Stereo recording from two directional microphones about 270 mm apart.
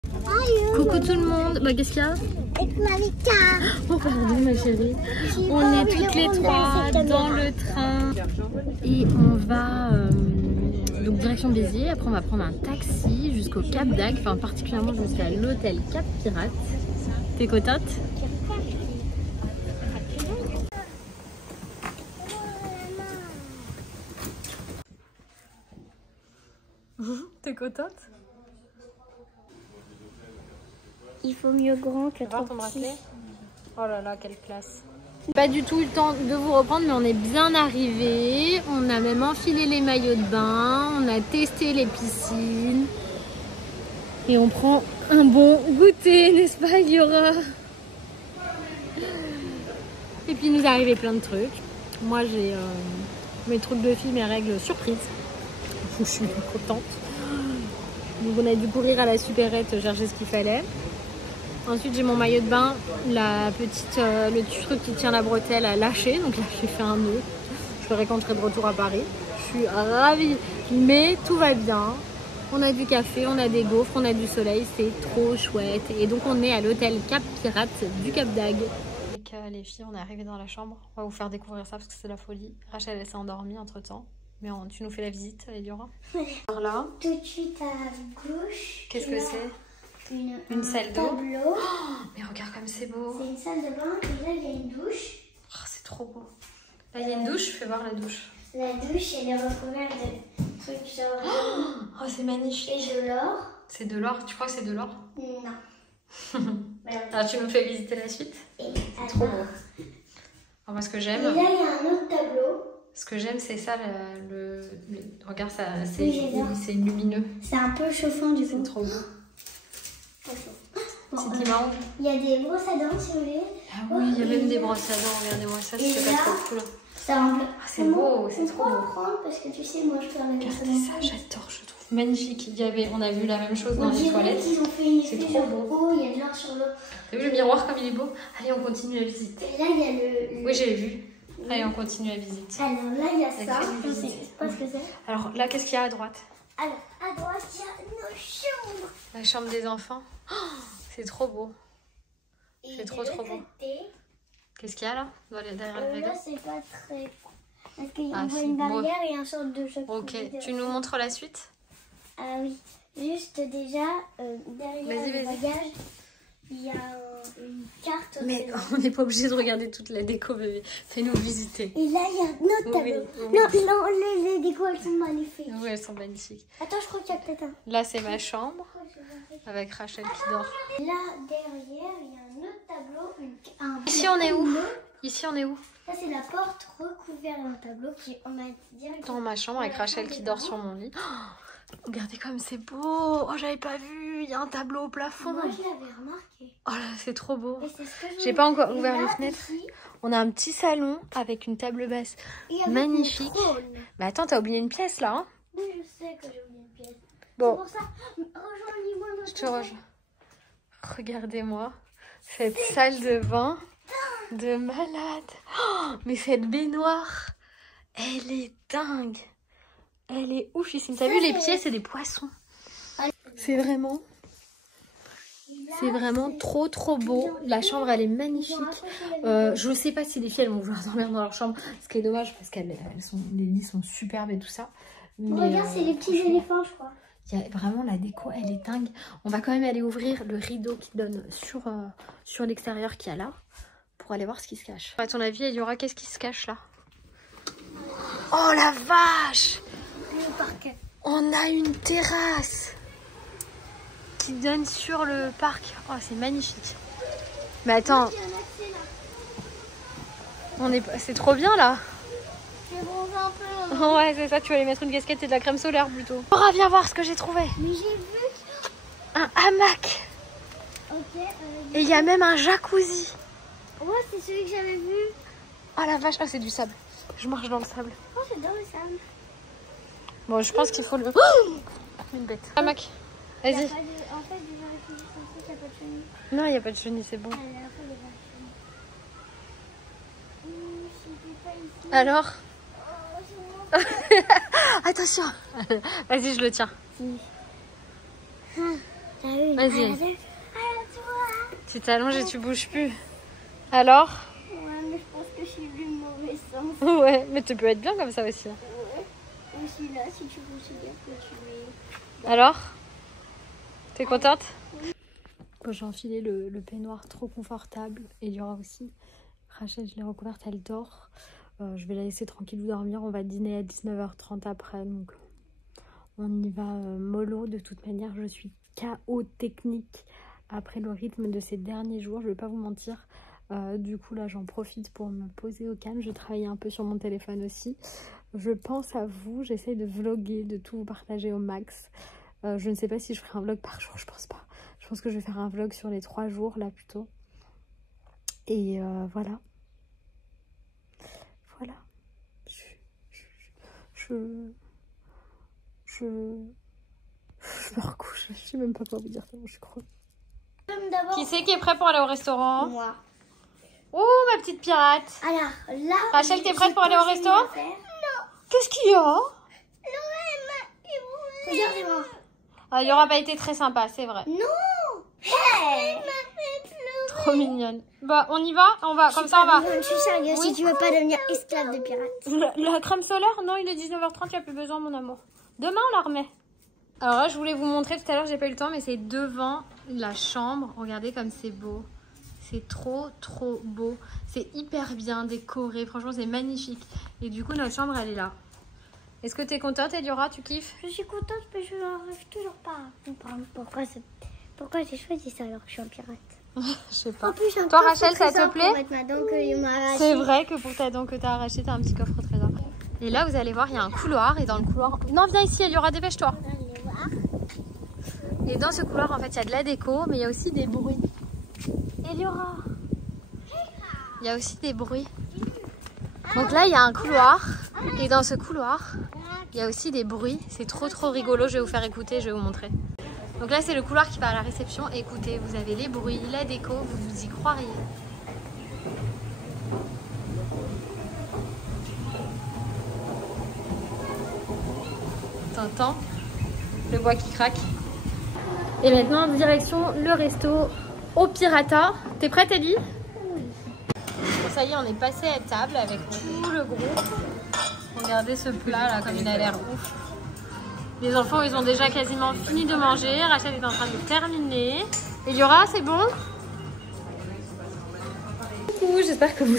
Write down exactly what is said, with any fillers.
Coucou tout le monde. Bah qu'est-ce qu'il y a? Oh pardon ma chérie. On est toutes les trois dans le train et on va euh, donc direction Béziers. Après on va prendre un taxi jusqu'au Cap d'Agde, enfin particulièrement jusqu'à l'hôtel Cap Pirate. T'es contente? T'es contente? Il faut mieux grand que trop ton bracelet. Oh là là, quelle classe. Pas du tout eu le temps de vous reprendre, mais on est bien arrivé. On a même enfilé les maillots de bain. On a testé les piscines. Et on prend un bon goûter, n'est-ce pas, Giora? Et puis il nous est arrivé plein de trucs. Moi j'ai euh, mes trucs de filles, mes règles surprises. Je suis contente. Donc on a dû courir à la supérette chercher ce qu'il fallait. Ensuite j'ai mon maillot de bain, la petite, euh, le truc qui tient la bretelle a lâché, donc là j'ai fait un nœud. Je ferai quand je serai de retour à Paris. Je suis ravie, mais tout va bien. On a du café, on a des gaufres, on a du soleil, c'est trop chouette. Et donc on est à l'hôtel Cap Pirate du Cap d'Agde. Avec euh, les filles, on est arrivé dans la chambre. On va vous faire découvrir ça parce que c'est la folie. Rachel elle s'est endormie entre temps. Mais on, tu nous fais la visite, Eliora? Oui. Par là. Tout de suite à gauche. Qu'est-ce que c'est? Une, une salle d'eau. Oh, mais regarde comme c'est beau. C'est une salle de bain et là il y a une douche. Oh, c'est trop beau. Là il y a une douche, fais voir la douche. La douche elle est recouverte de trucs genre. Oh, c'est magnifique. Et de l'or. C'est de l'or, tu crois que c'est de l'or? Non. Alors tu me fais visiter la suite? C'est trop beau. Alors, ce que j'aime. Et là il y a un autre tableau. Ce que j'aime, c'est ça, le, le, le... regarde, ça, c'est oui, lumineux. C'est un peu chauffant du coup. C'est trop beau. Bon, c'est euh, marrant. Il y a des brosses à dents si vous voulez. Ah oui, il y a même des brosses à dents, regardez-moi ça, c'est pas trop cool. Ah, c'est beau, c'est trop beau. Parce que tu sais, moi je peux regarder ça, j'adore, je trouve magnifique. Il y avait, on a vu la même chose dans les toilettes. C'est trop beau. Il y a de l'or sur l'eau. T'as vu le miroir comme il est beau? Allez, on continue la visite. Et là, il y a le. le... Oui, j'ai vu. Allez, on continue la visite. Alors là, il y a ça. Je sais pas ce que c'est. Alors là, qu'est-ce qu'il y a à droite? Alors, à droite, il y a nos chambres. La chambre des enfants. Oh, c'est trop beau. C'est trop, trop beau. Qu'est-ce qu'il y a là? Derrière euh, Là, c'est pas très... Parce qu'il y a ah, une barrière beau. Et un sorte de choc. Ok, tu nous montres la suite? Ah oui. Juste déjà, euh, derrière le bagage, il y a euh, une carte. Mais on n'est pas obligé de regarder toute la déco, bébé. Fais-nous visiter. Et là, il y a notre tableau. Oui, oui. Non, non les, les décos, elles sont magnifiques. Oui, elles sont magnifiques. Attends, je crois qu'il y a peut-être un. Là, c'est ma chambre. Avec Rachel qui dort. Là, derrière, il y a un autre tableau. Une, un Ici, on est où? Ici, on est où? Là, c'est la porte recouverte d'un tableau qui on a direct dans ma chambre avec Rachel qui dort sur mon lit. Oh, regardez comme c'est beau. Oh, j'avais pas vu. Il y a un tableau au plafond. Moi, je l'avais remarqué. Oh là, c'est trop beau. J'ai pas encore ouvert là, les fenêtres. Ici, on a un petit salon avec une table basse magnifique. Mais attends, t'as oublié une pièce là, hein? Oui, je sais que j'ai oublié une pièce. Bon. Pour ça, rejoins-moi dans je te rejoins. Regardez-moi cette salle de bain de malade. Oh, mais cette baignoire, elle est dingue. Elle est oufissime. T'as vu les pieds, c'est des poissons. C'est vraiment, c'est vraiment trop trop beau. La chambre, elle est magnifique. Euh, je sais pas si les filles elles vont vouloir dormir dans leur chambre, ce qui est dommage parce qu'elles sont, les lits sont superbes et tout ça. Mais, regarde, euh, c'est les petits éléphants, je crois. Il y a vraiment la déco, elle est dingue. On va quand même aller ouvrir le rideau qui donne sur, euh, sur l'extérieur qu'il y a là pour aller voir ce qui se cache. À ton avis, il y aura qu'est-ce qui se cache là? Oh la vache! Le parquet. On a une terrasse qui donne sur le parc. Oh, c'est magnifique. Mais attends. On est... C'est trop bien là. Je vais bronzer un peu. Hein. Ouais, c'est ça. Tu vas aller mettre une casquette et de la crème solaire plutôt. Laura, viens voir ce que j'ai trouvé. Mais j'ai vu. Un hamac. Ok. Euh, et il y a même un jacuzzi. Ouais, c'est celui que j'avais vu. Oh la vache. Ah, c'est du sable. Je marche dans le sable. Oh, j'adore le sable. Bon, je pense qu'il faut le... Oh, une bête. Hamac. Vas-y. En fait, j'ai réfléchi sur ça, il n'y a pas de chenille. Non, il n'y a pas de chenille, c'est bon. Ah, alors oh, attention. Vas-y, je le tiens. Vas-y. Tu t'allonges et tu bouges plus. Alors? Ouais, mais je pense que je suis du mauvais sens. Ouais, mais tu peux être bien comme ça aussi. Ouais. Aussi là, si tu considères que tu es... Alors? T'es contente? Oui. Bon, j'ai enfilé le, le peignoir trop confortable. Et il y aura aussi Rachel, je l'ai recouverte, elle dort. Euh, je vais la laisser tranquille dormir. On va dîner à dix-neuf heures trente après. Donc on y va euh, mollo. De toute manière, je suis K O technique après le rythme de ces derniers jours. Je vais pas vous mentir. Euh, du coup, là, j'en profite pour me poser au calme. Je travaille un peu sur mon téléphone aussi. Je pense à vous. J'essaie de vlogger, de tout vous partager au max. Euh, je ne sais pas si je ferai un vlog par jour, je pense pas. Je pense que je vais faire un vlog sur les trois jours là plutôt. Et euh, voilà. Voilà. Je, je, je, je, je me recouche. Je sais même pas quoi vous dire, je suis creuse. Qui c'est qui est prêt pour aller au restaurant? Moi. Oh ma petite pirate. Alors là. Rachel, t'es prête pour aller au resto? Non. Qu'est-ce qu'il y a? Regardez-moi. Ah, il n'aura pas été très sympa, c'est vrai. Non. Hey. Trop mignonne. Bah, on y va, on va, comme ça on va. Je suis sérieuse, oui. Si tu veux pas devenir esclave de pirate. La, la crème solaire? Non, il est dix-neuf heures trente, il n'y a plus besoin, mon amour. Demain, on la remet. Alors là, je voulais vous montrer tout à l'heure, j'ai pas eu le temps, mais c'est devant la chambre. Regardez comme c'est beau. C'est trop, trop beau. C'est hyper bien décoré. Franchement, c'est magnifique. Et du coup, notre chambre, elle est là. Est-ce que tu es contente, Eliora? Tu kiffes? Je suis contente, mais je n'arrive toujours pas à comprendre pourquoi, pourquoi j'ai choisi ça alors que je suis un pirate. Je sais pas. En plus, toi, Rachel, ça te plaît? C'est vrai que pour ta dent que tu as arrachée, tu as un petit coffre au trésor. Et là, vous allez voir, il y a un couloir. Et dans le couloir... Non, viens ici, Eliora, dépêche-toi. Et dans ce couloir, en fait, il y a de la déco, mais il y a aussi des bruits. Eliora, il y a aussi des bruits. Donc là, il y a un couloir. Et dans ce couloir, il y a aussi des bruits. C'est trop trop rigolo. Je vais vous faire écouter, je vais vous montrer. Donc là, c'est le couloir qui va à la réception. Et écoutez, vous avez les bruits, la déco, vous vous y croiriez. T'entends le bois qui craque. Et maintenant, direction le resto au Pirata. T'es prête, Ellie? Oui. Bon, ça y est, on est passé à table avec tout le groupe. Regardez ce plat là, comme il a l'air ouf. Les enfants, ils ont déjà quasiment fini de manger. Rachel est en train de terminer. Eliora, c'est bon? Coucou, j'espère que vous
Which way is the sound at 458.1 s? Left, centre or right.
Centre.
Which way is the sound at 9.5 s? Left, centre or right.
Centre.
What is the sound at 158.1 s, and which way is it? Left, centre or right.
A woman's voice, centre.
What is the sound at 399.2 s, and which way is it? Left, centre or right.
A woman's voice, centre.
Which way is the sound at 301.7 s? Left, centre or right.
Centre.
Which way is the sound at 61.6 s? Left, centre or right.
Centre.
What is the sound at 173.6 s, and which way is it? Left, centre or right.
A woman's voice, centre.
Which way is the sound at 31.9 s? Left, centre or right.
Centre.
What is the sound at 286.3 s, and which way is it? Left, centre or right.
Speech, centre.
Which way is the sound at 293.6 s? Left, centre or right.
Centre.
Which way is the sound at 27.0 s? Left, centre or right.
Centre.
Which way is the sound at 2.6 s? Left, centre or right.
Centre.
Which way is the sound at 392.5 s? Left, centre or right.
Centre.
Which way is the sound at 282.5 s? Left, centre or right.
Centre.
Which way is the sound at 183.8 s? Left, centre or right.
Centre.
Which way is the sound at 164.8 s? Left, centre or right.
Centre.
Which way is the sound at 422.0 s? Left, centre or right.
Centre.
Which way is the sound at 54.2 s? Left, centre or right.
Centre.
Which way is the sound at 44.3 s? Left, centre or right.
Right.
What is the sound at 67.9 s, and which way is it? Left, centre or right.
Speech, centre.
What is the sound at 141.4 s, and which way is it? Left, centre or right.
A woman's voice, centre.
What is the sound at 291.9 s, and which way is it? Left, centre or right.
Speech, centre.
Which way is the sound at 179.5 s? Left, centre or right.
Centre.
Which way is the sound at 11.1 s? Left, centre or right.
Centre.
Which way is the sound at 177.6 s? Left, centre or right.
Centre.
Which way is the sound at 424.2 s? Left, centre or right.
Centre.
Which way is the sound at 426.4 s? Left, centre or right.
Centre.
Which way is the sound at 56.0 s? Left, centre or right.
Centre.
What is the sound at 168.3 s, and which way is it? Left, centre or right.
A woman's voice, centre.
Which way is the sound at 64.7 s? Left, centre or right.
Centre.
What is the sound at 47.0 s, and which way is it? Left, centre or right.
Speech, right.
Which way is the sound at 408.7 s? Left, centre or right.
Right.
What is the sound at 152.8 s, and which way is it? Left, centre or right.
A woman's voice, centre.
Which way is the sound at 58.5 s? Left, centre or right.
Centre.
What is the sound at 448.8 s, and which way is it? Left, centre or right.
A woman's voice, centre.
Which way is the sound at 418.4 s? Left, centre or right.
Centre.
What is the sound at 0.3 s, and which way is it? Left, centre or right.
Children playing, centre.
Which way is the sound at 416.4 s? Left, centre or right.
Centre.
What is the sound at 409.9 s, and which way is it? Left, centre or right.
A woman's voice, centre.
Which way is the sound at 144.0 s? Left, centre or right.
Centre.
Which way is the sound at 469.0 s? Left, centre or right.
Centre.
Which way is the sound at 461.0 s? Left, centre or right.
Centre.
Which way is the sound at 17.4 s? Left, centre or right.
Centre.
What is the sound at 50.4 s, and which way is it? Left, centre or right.
Speech, centre.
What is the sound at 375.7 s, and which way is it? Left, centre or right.
A child's voice, centre.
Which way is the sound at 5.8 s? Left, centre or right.
Centre.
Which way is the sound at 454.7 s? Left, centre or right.
Centre.